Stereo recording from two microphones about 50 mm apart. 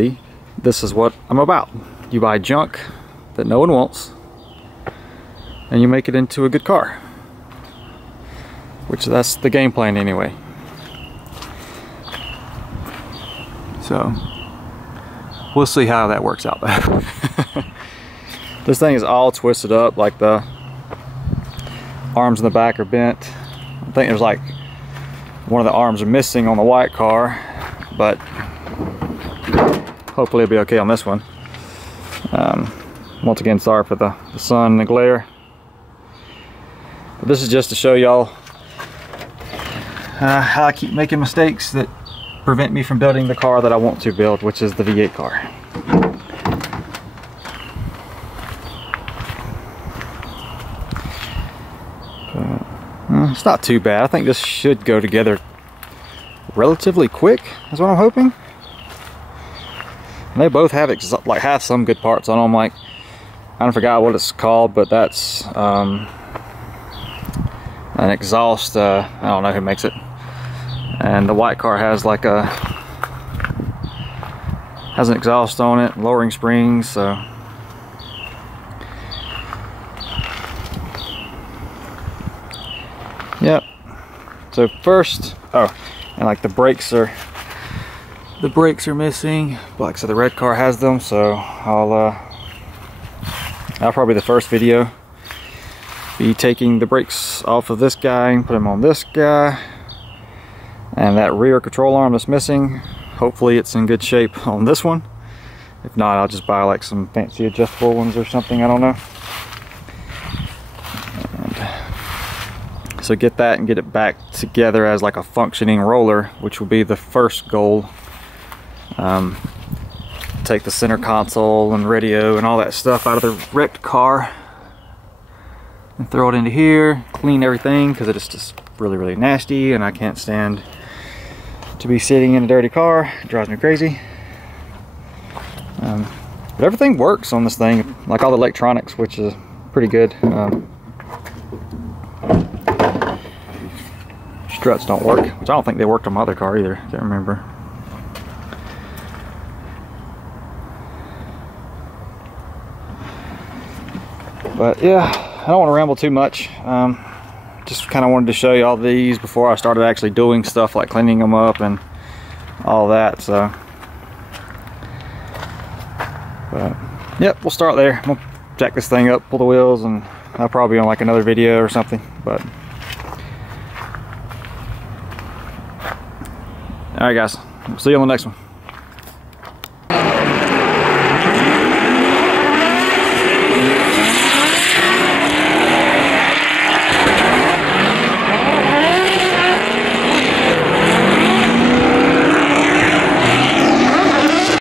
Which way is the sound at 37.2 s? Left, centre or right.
Centre.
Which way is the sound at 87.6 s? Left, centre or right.
Centre.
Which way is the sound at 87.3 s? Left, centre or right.
Centre.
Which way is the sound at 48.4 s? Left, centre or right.
Centre.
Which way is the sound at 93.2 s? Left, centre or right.
Centre.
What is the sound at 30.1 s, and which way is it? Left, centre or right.
Speech, centre.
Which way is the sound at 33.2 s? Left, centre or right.
Centre.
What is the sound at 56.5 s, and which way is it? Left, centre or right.
Speech, centre.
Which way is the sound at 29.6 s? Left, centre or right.
Right.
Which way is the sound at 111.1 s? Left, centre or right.
Centre.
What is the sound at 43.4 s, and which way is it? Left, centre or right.
Speech, centre.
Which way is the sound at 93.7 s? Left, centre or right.
Centre.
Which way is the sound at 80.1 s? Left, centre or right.
Centre.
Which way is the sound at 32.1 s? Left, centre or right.
Centre.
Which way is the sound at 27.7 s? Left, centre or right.
Centre.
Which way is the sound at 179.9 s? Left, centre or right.
Left.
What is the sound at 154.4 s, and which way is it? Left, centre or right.
Speech, centre.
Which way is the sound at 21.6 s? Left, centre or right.
Centre.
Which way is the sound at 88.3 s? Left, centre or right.
Centre.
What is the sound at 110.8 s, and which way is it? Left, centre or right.
Walk, centre.